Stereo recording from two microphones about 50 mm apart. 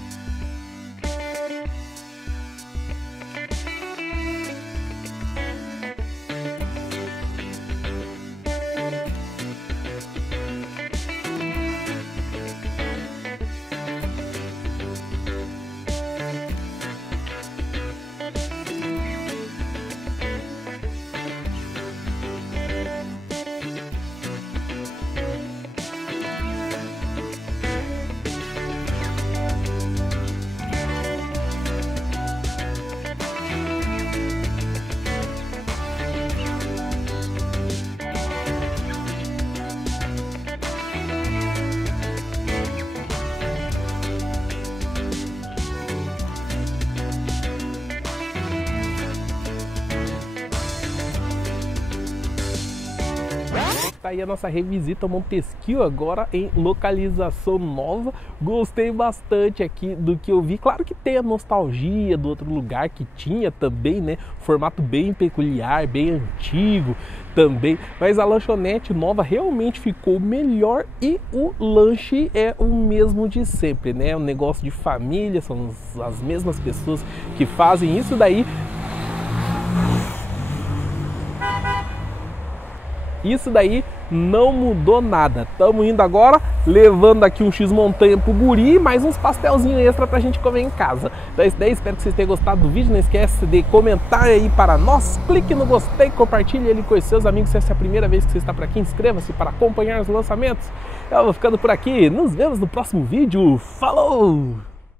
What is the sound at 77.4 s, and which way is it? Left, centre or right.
Speech, centre.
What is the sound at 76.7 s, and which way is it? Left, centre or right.
Speech, centre.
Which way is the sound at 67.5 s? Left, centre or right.
Centre.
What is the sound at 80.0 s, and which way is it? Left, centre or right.
Vehicle, left.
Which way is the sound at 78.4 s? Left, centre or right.
Right.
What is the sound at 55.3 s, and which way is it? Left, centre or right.
Speech, centre.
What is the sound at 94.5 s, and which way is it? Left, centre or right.
Speech, centre.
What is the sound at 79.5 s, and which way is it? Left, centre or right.
Vehicle, centre.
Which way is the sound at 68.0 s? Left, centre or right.
Centre.